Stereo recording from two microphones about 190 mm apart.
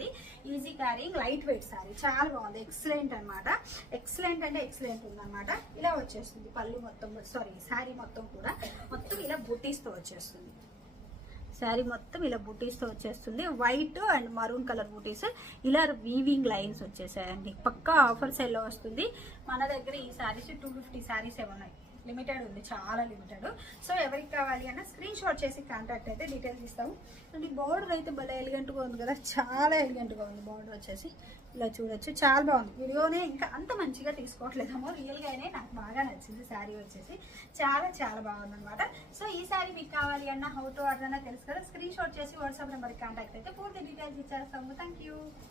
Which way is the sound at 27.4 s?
15° right (ahead or behind).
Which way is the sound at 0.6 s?
10° right (ahead or behind).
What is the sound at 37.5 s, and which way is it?
A woman's voice, 15° right (ahead or behind).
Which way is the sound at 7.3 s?
15° right (ahead or behind).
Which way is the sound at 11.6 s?
15° right (ahead or behind).